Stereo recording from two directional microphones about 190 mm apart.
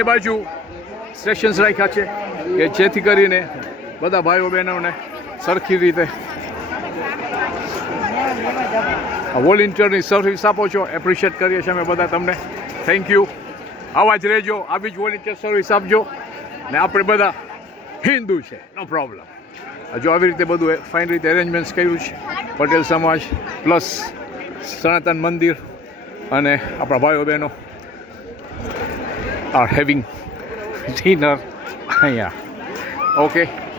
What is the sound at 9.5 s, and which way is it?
Speech, 10° left (ahead or behind).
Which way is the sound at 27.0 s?
20° left (ahead or behind).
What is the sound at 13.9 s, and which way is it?
Speech, 5° right (ahead or behind).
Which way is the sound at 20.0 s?
15° left (ahead or behind).